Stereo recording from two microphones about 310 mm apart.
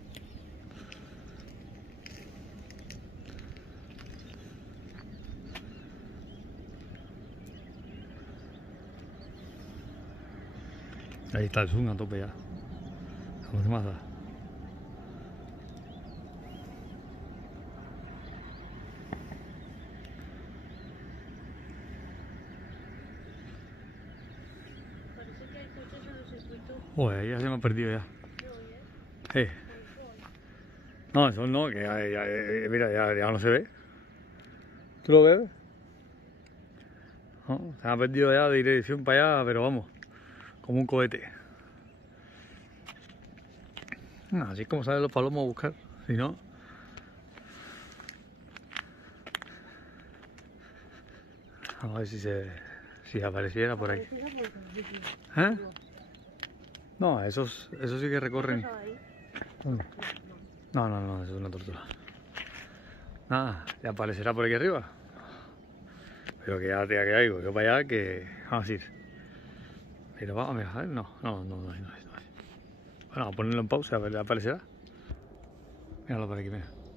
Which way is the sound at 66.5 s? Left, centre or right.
Centre.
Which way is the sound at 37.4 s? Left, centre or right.
Centre.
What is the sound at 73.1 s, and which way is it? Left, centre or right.
Speech, centre.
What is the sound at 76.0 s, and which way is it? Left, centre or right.
Speech, centre.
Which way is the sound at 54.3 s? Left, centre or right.
Centre.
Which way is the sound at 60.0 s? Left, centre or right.
Centre.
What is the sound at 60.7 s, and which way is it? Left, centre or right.
Speech, centre.